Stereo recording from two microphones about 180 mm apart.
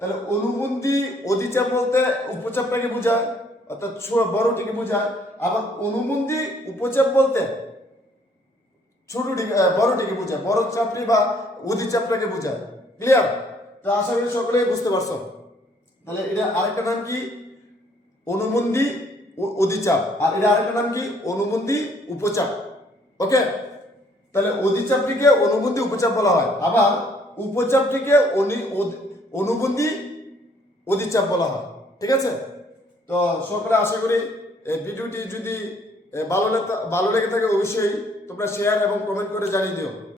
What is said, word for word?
তাহলে অনুবন্ধী অধিচাপ বলতে উপচাপটাকে বোঝায়, অর্থাৎ বড়টিকে বোঝায়। আবার অনুবন্ধী উপচাপ বলতে ছোটটিকে বড়টিকে বোঝায়, বড় চাপটি বা অধিচাপটাকে বোঝায়। ক্লিয়ার? তো আশা করি সকলেই বুঝতে পারছো। তাহলে এটা আরেকটা নাম কি? অনুবন্ধী অধিচাপ। আর এটা আরেকটা নাম কি? অনুবন্ধী উপচাপ। ওকে, তাহলে অধিচাপটিকে অনুবন্ধী উপচাপ বলা হয়, আবার উপচাপটিকে অনুবন্ধী অধিচাপ বলা হয়। ঠিক আছে? তো সকলে আশা করি এই ভিডিওটি যদি ভালো ভালো লেগে থাকে অবশ্যই তোমরা শেয়ার এবং কমেন্ট করে জানিয়ে দিও।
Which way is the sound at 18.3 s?
15° left (ahead or behind).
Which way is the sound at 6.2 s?
15° left (ahead or behind).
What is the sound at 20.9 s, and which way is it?
A man's voice, 20° left (ahead or behind).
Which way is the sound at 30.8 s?
15° left (ahead or behind).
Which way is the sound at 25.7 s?
15° left (ahead or behind).